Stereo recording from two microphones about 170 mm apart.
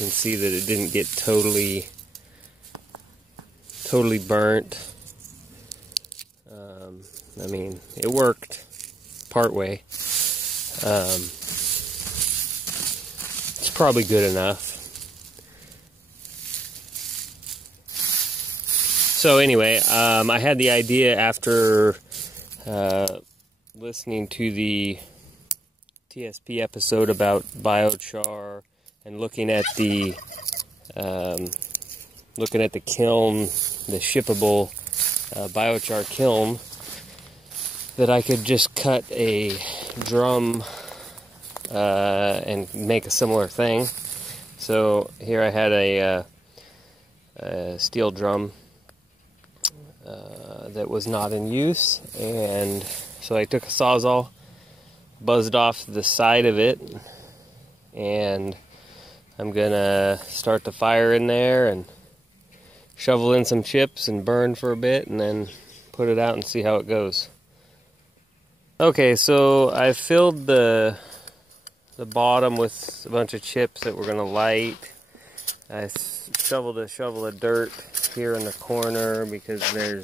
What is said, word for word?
You can see that it didn't get totally, totally burnt. Um, I mean, it worked part way. Um, it's probably good enough. So anyway, um, I had the idea after uh, listening to the T S P episode about biochar and looking at the um, looking at the kiln, the shippable uh, biochar kiln, that I could just cut a drum uh, and make a similar thing. So here I had a, uh, a steel drum Uh, that was not in use, and so I took a Sawzall, buzzed off the side of it, and I'm gonna start the fire in there and shovel in some chips and burn for a bit, and then put it out and see how it goes. Okay, so I filled the the bottom with a bunch of chips that we're gonna light. I shoveled a shovel of dirt here in the corner because there's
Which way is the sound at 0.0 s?
10° right (ahead or behind).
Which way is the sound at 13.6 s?
10° right (ahead or behind).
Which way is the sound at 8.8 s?
5° right (ahead or behind).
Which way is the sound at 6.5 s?
10° right (ahead or behind).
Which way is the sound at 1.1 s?
10° right (ahead or behind).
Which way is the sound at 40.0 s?
Centre (ahead or behind).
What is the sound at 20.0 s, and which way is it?
Speech, 5° right (ahead or behind).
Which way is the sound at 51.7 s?
15° left (ahead or behind).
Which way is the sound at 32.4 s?
Centre (ahead or behind).